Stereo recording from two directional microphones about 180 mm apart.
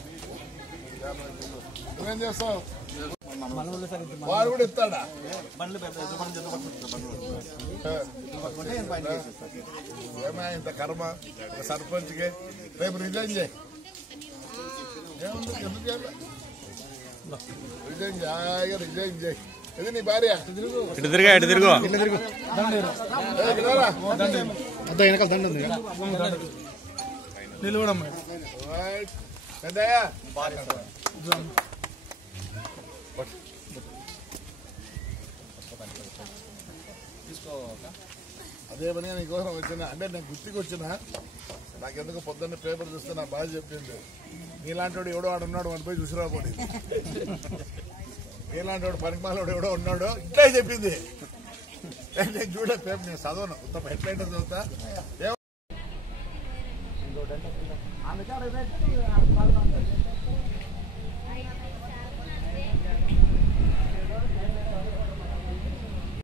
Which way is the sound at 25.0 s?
55° left (ahead or behind).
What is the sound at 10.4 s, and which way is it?
Speech, 15° right (ahead or behind).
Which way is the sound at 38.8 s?
10° right (ahead or behind).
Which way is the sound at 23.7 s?
15° right (ahead or behind).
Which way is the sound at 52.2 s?
15° right (ahead or behind).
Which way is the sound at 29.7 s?
15° right (ahead or behind).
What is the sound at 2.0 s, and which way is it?
Speech, 10° left (ahead or behind).